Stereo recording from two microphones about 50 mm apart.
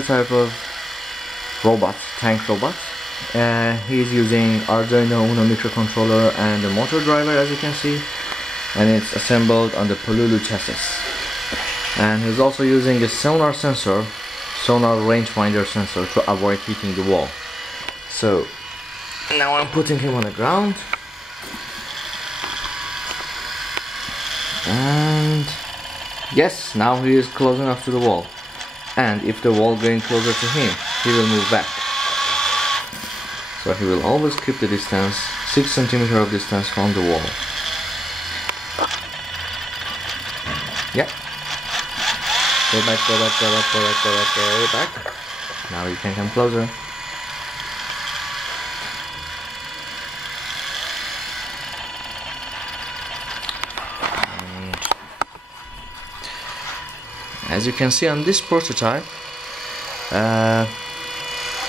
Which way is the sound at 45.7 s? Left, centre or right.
Centre.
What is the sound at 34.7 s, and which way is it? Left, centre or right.
Speech, centre.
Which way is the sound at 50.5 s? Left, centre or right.
Centre.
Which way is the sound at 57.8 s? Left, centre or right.
Centre.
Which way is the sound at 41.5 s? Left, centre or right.
Centre.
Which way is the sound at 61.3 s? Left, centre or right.
Centre.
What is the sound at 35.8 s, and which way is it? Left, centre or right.
Speech, centre.